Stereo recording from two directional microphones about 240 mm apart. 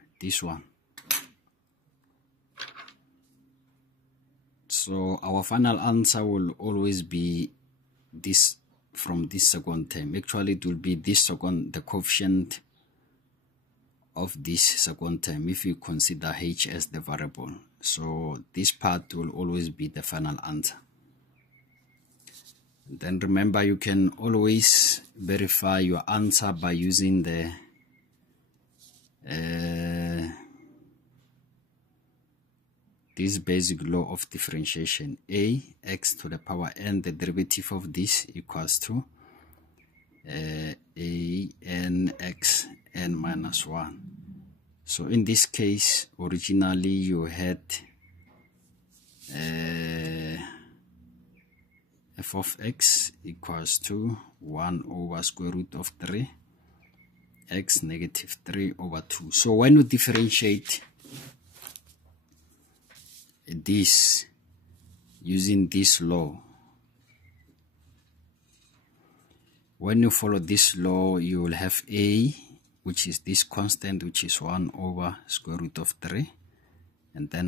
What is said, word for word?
this one. So our final answer will always be this from this second term. Actually, it will be this second, the coefficient of this second term if you consider h as the variable. So this part will always be the final answer. Then remember, you can always verify your answer by using the uh, this basic law of differentiation. A x to the power n, the derivative of this equals to uh, a n x n minus one. So in this case, originally you had uh, f of x equals to one over square root of three, x negative three over two. So when you differentiate this using this law, when you follow this law, you will have a, which is this constant, which is one over square root of three, and then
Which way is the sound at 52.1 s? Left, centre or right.
Left.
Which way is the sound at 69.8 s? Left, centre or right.
Left.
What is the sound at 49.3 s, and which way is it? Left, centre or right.
Mantra, left.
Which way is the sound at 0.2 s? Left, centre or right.
Left.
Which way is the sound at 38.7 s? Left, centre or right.
Left.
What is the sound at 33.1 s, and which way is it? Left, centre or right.
Speech, left.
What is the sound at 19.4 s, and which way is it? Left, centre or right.
Speech, left.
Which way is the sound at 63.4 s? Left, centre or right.
Left.